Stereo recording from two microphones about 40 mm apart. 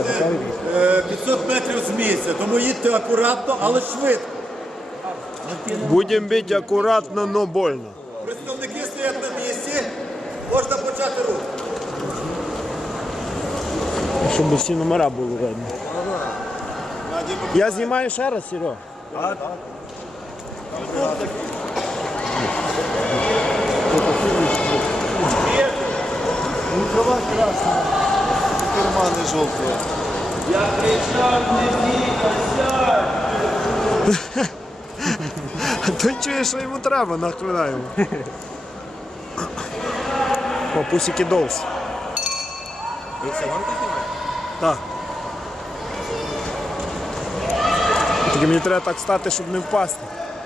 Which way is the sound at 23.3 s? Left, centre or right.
Centre.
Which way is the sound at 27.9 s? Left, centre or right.
Centre.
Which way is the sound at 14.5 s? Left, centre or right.
Centre.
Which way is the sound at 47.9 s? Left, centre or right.
Centre.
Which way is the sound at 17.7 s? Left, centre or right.
Left.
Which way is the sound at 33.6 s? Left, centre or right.
Centre.